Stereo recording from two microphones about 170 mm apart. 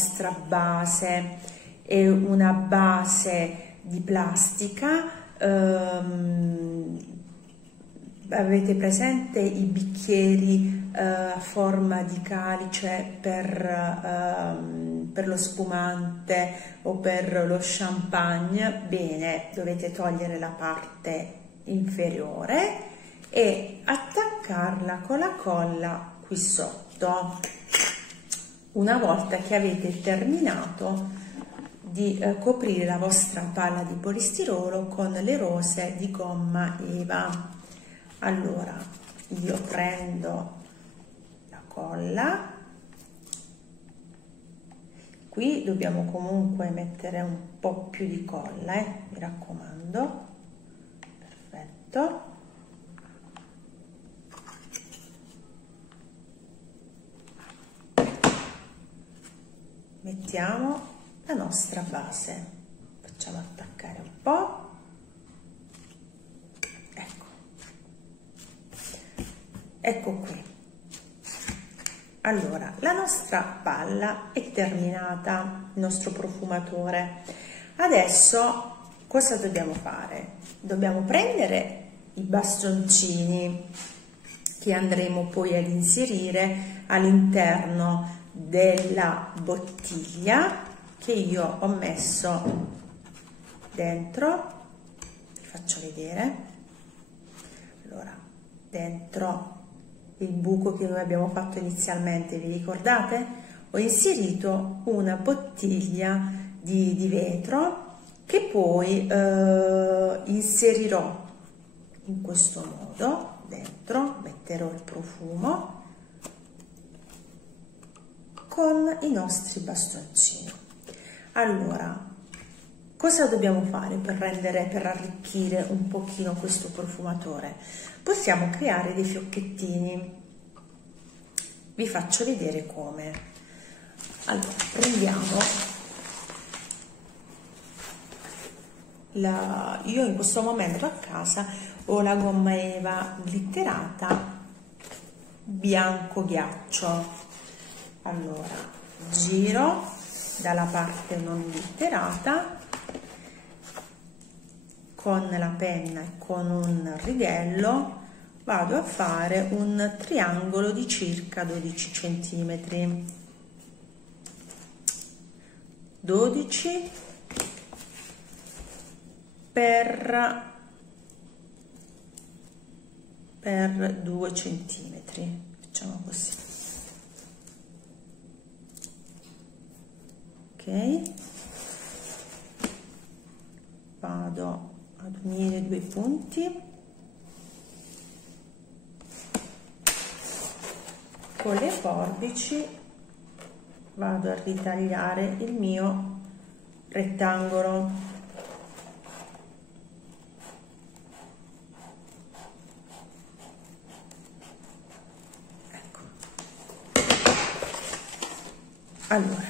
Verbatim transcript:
nostra base è una base di plastica. Um, avete presente i bicchieri uh, a forma di calice per, uh, per lo spumante o per lo champagne? Bene, dovete togliere la parte inferiore e attaccarla con la colla qui sotto. Una volta che avete terminato di eh, coprire la vostra palla di polistirolo con le rose di gomma eva. Allora io prendo la colla, qui dobbiamo comunque mettere un po' più di colla, eh, mi raccomando. Perfetto. Mettiamo la nostra base, facciamo attaccare un po', ecco, ecco qui. Allora la nostra palla è terminata, il nostro profumatore. Adesso cosa dobbiamo fare? Dobbiamo prendere i bastoncini che andremo poi ad inserire all'interno della bottiglia che io ho messo dentro. Vi faccio vedere. Allora, dentro il buco che noi abbiamo fatto inizialmente, vi ricordate? Ho inserito una bottiglia di, di vetro che poi eh, inserirò in questo modo dentro, metterò il profumo con i nostri bastoncini. Allora, cosa dobbiamo fare per rendere, per arricchire un pochino questo profumatore? Possiamo creare dei fiocchettini. Vi faccio vedere come. Allora, prendiamo la, io in questo momento a casa ho la gomma eva glitterata bianco ghiaccio. Allora, giro dalla parte non glitterata con la penna e con un righello vado a fare un triangolo di circa dodici centimetri, dodici per per due centimetri, facciamo così. Ok, vado ad unire due punti con le forbici, vado a ritagliare il mio rettangolo. Ecco. Allora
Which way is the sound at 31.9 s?
20° right (ahead or behind).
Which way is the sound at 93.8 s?
15° right (ahead or behind).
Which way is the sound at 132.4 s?
15° right (ahead or behind).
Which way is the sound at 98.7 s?
15° right (ahead or behind).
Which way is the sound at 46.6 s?
15° right (ahead or behind).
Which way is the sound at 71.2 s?
20° left (ahead or behind).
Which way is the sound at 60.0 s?
15° right (ahead or behind).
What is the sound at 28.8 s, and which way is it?
A woman's voice, 20° right (ahead or behind).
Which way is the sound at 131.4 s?
20° right (ahead or behind).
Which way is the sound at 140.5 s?
15° right (ahead or behind).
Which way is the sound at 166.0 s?
15° right (ahead or behind).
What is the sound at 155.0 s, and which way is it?
A woman's voice, 20° right (ahead or behind).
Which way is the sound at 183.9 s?
15° right (ahead or behind).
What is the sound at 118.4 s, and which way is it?
A woman's voice, 15° right (ahead or behind).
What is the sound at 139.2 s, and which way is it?
A woman's voice, 15° right (ahead or behind).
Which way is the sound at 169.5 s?
15° right (ahead or behind).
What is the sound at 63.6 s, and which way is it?
Speech, 20° right (ahead or behind).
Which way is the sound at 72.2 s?
15° right (ahead or behind).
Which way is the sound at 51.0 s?
15° right (ahead or behind).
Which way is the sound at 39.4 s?
15° right (ahead or behind).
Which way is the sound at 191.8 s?
15° right (ahead or behind).